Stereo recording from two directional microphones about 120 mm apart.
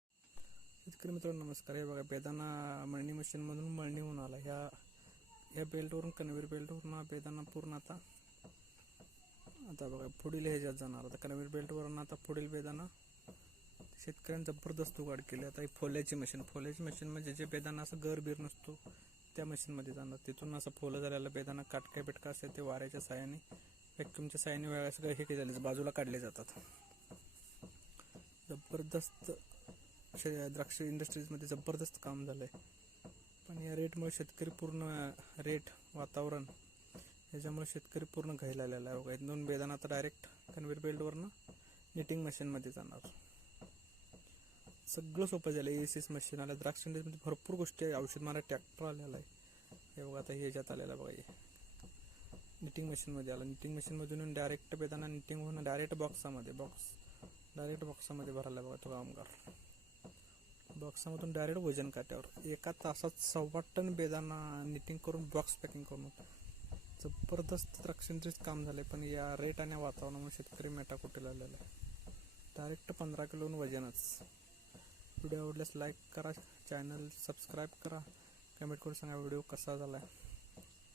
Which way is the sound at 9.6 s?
25° right (ahead or behind).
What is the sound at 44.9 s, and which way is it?
Speech, 25° right (ahead or behind).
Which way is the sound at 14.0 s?
25° right (ahead or behind).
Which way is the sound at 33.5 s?
25° right (ahead or behind).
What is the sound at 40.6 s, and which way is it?
Speech, 25° right (ahead or behind).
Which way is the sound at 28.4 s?
25° right (ahead or behind).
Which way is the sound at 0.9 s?
30° right (ahead or behind).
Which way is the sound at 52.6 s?
30° right (ahead or behind).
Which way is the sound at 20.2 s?
20° right (ahead or behind).